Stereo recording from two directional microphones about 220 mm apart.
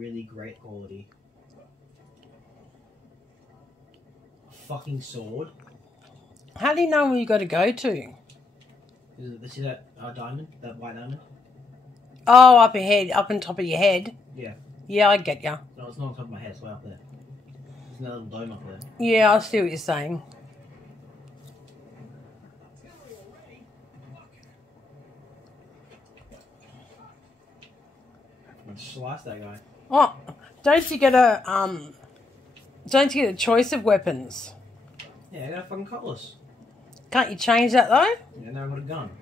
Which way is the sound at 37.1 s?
Centre (ahead or behind).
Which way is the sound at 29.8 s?
Centre (ahead or behind).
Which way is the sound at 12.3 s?
Centre (ahead or behind).